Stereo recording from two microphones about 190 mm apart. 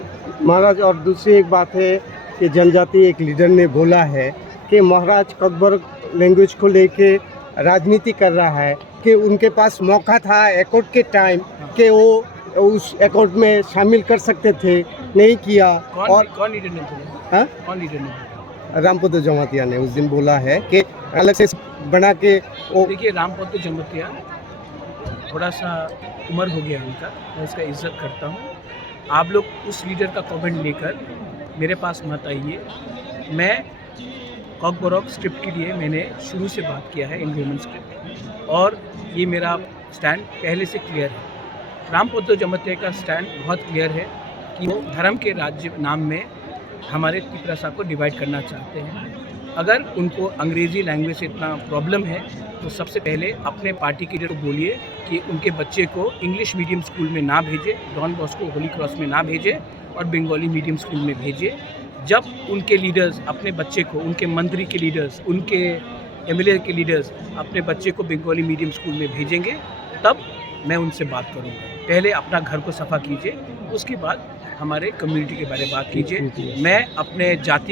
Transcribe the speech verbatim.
महाराज, और दूसरी एक बात है कि जनजाति एक लीडर ने बोला है कि महाराज ककबर लैंग्वेज को लेके राजनीति कर रहा है, कि उनके पास मौका था एकॉर्ड के टाइम कि वो उस एकॉर्ड में शामिल कर सकते थे, नहीं किया। कौन, और कौन लीडर ने बोला? कौन लीडर ने? रामपदो जमातिया ने उस दिन बोला है कि अलग से बना के वो। देखिए, रामपदो जमातिया थोड़ा सा उम्र हो गया उनका, मैं इसका इज्जत करता हूँ। आप लोग उस लीडर का कमेंट लेकर मेरे पास मत आइए। मैं कॉकबॉरोक स्क्रिप्ट के लिए मैंने शुरू से बात किया है, इन ह्यूमन स्क्रिप्ट, और ये मेरा स्टैंड पहले से क्लियर है। रामपदो जमातिया का स्टैंड बहुत क्लियर है कि वो धर्म के राज्य नाम में हमारे त्रिपुरा को डिवाइड करना चाहते हैं। अगर उनको अंग्रेज़ी लैंग्वेज से इतना प्रॉब्लम है तो सबसे पहले अपने पार्टी के लीडर को बोलिए कि उनके बच्चे को इंग्लिश मीडियम स्कूल में ना भेजे, डॉन बॉस्को होली क्रॉस में ना भेजे और बंगाली मीडियम स्कूल में भेजे। जब उनके लीडर्स अपने बच्चे को, उनके मंत्री के लीडर्स, उनके एमएलए के लीडर्स अपने बच्चे को बंगाली मीडियम स्कूल में भेजेंगे, तब मैं उनसे बात करूँगा। पहले अपना घर को सफ़ा कीजिए, उसके बाद हमारे कम्युनिटी के बारे में बात कीजिए। मैं अपने जाति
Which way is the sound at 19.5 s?
55° left (ahead or behind).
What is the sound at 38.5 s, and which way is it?
A man's voice, 20° left (ahead or behind).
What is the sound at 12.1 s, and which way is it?
A man's voice, 40° left (ahead or behind).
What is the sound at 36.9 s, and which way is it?
Speech, 70° left (ahead or behind).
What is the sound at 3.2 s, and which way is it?
A man's voice, 55° left (ahead or behind).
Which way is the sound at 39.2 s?
20° left (ahead or behind).